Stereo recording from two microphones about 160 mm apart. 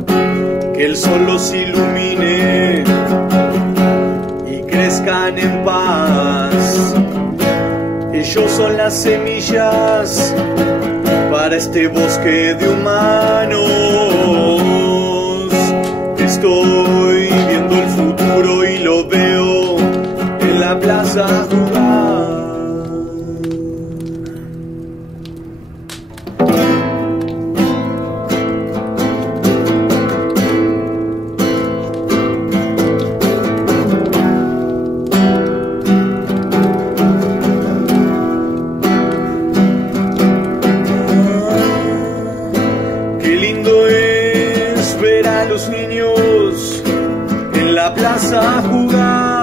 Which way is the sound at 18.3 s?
15° left (ahead or behind).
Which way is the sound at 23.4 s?
Centre (ahead or behind).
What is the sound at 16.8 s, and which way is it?
Music, 15° left (ahead or behind).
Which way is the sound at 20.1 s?
25° right (ahead or behind).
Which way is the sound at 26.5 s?
20° right (ahead or behind).